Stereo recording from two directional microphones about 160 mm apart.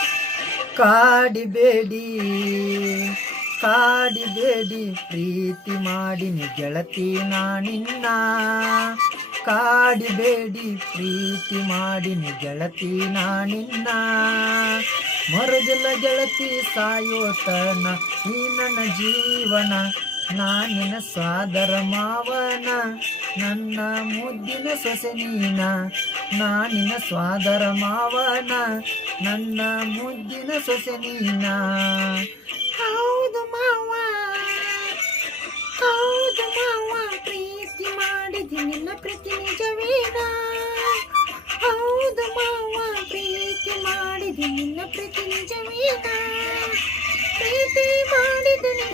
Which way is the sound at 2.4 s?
40° left (ahead or behind).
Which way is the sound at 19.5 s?
10° right (ahead or behind).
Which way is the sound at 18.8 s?
40° left (ahead or behind).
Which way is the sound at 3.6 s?
Centre (ahead or behind).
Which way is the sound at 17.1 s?
35° left (ahead or behind).